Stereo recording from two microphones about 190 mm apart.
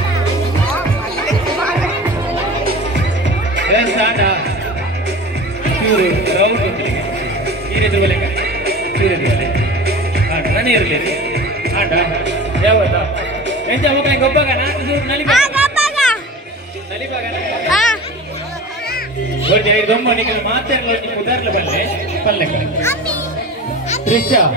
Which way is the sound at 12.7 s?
70° right (ahead or behind).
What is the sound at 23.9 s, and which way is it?
Speech, 40° left (ahead or behind).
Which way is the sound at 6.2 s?
60° right (ahead or behind).